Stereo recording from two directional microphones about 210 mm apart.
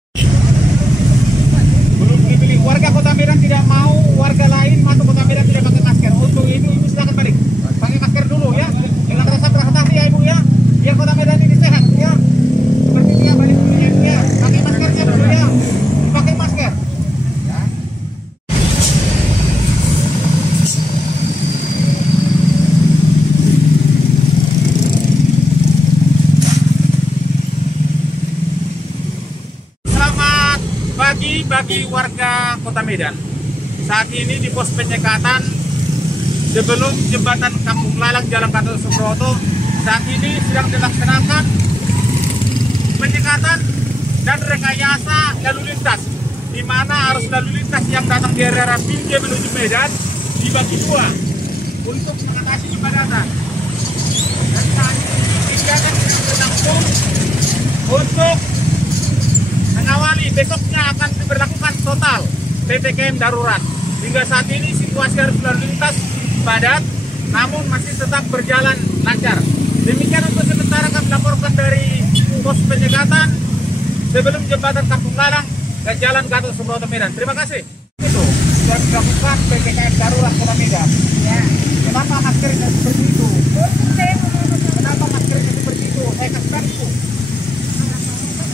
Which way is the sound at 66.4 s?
Centre (ahead or behind).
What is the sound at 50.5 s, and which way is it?
Speech, 35° left (ahead or behind).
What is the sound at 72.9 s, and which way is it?
Speech, 5° left (ahead or behind).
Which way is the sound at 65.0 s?
Centre (ahead or behind).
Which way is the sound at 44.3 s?
5° right (ahead or behind).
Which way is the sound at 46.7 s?
Centre (ahead or behind).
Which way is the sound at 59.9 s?
Centre (ahead or behind).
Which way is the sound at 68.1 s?
Centre (ahead or behind).